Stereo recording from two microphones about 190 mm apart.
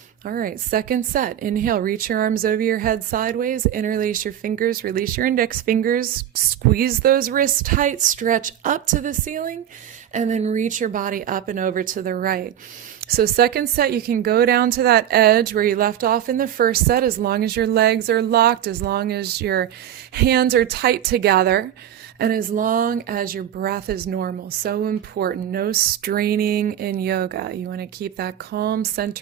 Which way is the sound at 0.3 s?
50° right (ahead or behind).